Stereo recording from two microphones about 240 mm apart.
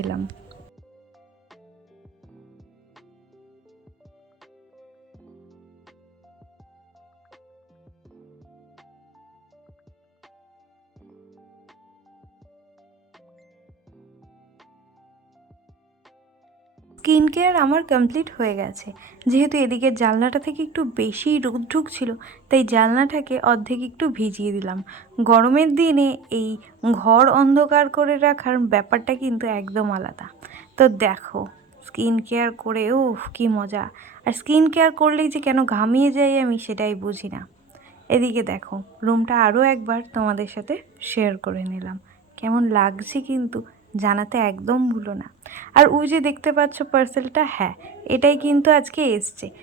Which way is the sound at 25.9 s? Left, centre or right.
Centre.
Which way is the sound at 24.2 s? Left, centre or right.
Centre.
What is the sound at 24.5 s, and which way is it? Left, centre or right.
Speech, right.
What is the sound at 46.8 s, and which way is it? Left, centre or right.
A woman's voice, right.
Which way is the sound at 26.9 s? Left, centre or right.
Right.